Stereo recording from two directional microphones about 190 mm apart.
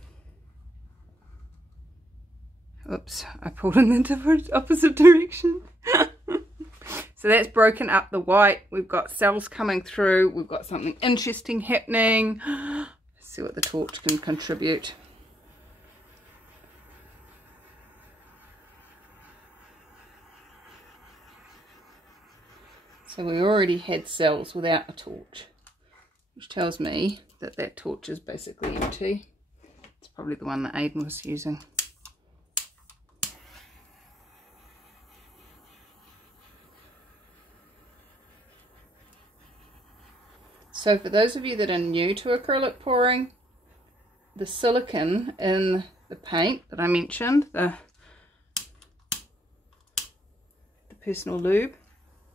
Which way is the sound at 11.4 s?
10° right (ahead or behind).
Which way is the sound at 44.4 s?
25° right (ahead or behind).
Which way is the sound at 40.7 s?
25° right (ahead or behind).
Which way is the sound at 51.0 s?
15° left (ahead or behind).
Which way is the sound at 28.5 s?
25° left (ahead or behind).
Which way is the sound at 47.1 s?
15° left (ahead or behind).